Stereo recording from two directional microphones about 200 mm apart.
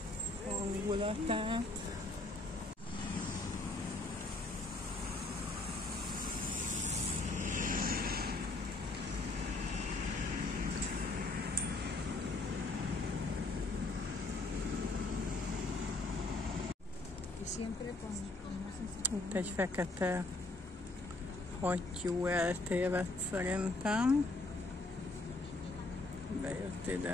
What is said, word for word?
Oh, wala ka. Itt egy fekete hattyú eltévedt szerintem. Bejött ide.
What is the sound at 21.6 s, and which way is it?
Speech, 10° right (ahead or behind).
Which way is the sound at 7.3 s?
40° right (ahead or behind).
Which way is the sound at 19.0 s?
10° right (ahead or behind).